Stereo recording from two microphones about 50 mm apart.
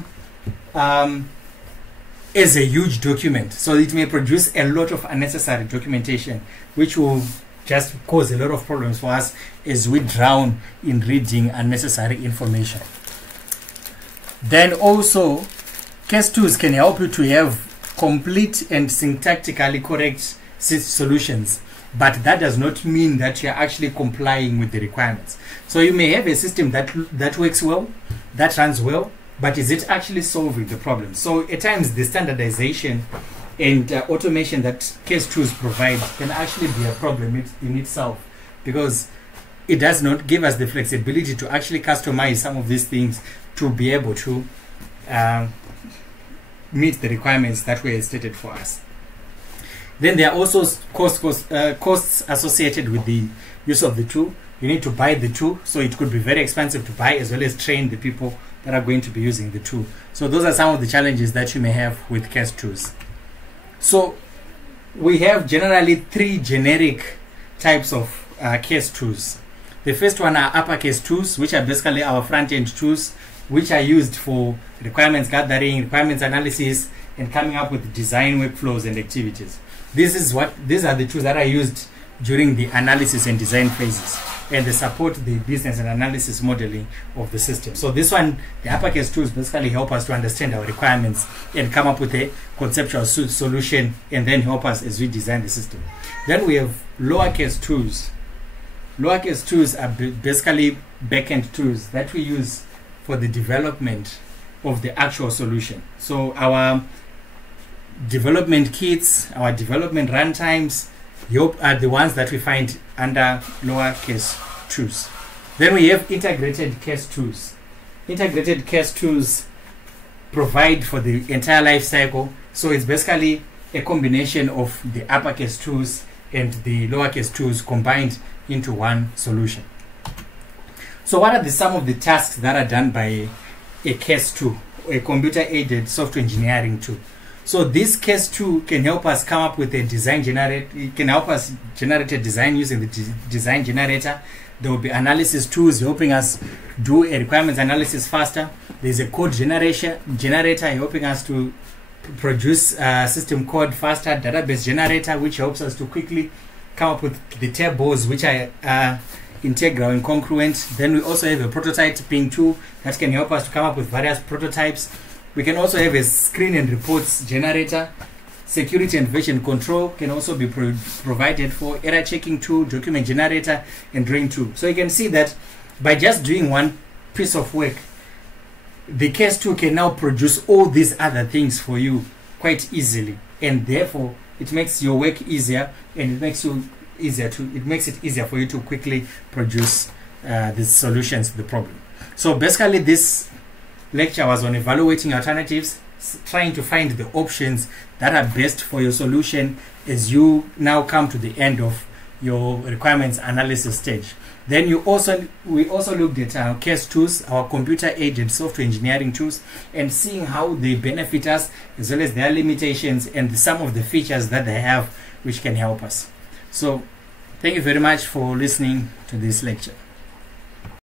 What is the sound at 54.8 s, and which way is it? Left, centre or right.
Speech, left.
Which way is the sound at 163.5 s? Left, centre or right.
Centre.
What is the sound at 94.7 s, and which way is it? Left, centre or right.
Speech, centre.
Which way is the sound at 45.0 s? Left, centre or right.
Centre.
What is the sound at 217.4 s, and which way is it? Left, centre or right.
Speech, centre.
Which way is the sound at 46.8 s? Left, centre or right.
Centre.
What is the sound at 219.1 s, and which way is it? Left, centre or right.
Speech, centre.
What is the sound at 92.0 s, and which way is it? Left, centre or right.
Speech, centre.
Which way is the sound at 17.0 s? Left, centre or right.
Centre.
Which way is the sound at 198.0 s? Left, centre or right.
Centre.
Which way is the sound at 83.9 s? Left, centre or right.
Centre.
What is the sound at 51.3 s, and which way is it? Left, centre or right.
Speech, centre.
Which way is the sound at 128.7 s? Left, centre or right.
Centre.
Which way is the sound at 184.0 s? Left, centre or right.
Centre.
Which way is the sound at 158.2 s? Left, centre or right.
Centre.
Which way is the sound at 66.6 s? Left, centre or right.
Centre.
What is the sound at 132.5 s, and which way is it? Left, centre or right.
Speech, centre.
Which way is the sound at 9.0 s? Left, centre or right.
Centre.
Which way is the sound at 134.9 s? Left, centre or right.
Centre.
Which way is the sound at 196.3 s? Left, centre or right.
Centre.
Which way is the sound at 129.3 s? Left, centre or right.
Centre.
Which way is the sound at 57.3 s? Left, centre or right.
Centre.